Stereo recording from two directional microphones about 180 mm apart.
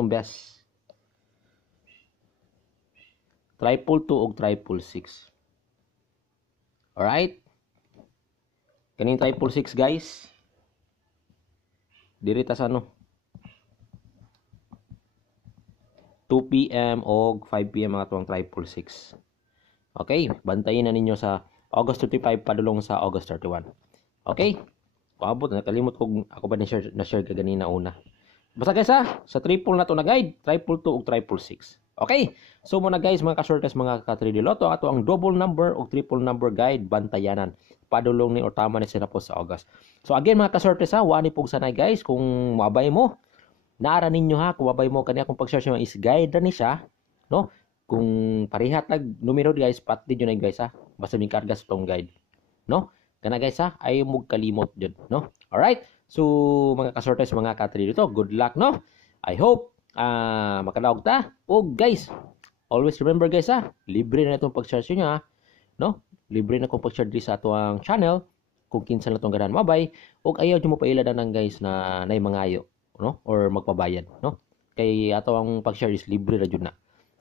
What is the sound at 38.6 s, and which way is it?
Speech, 40° left (ahead or behind).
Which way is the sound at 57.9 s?
40° left (ahead or behind).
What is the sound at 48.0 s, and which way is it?
Speech, 45° left (ahead or behind).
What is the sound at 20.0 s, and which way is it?
Speech, 30° left (ahead or behind).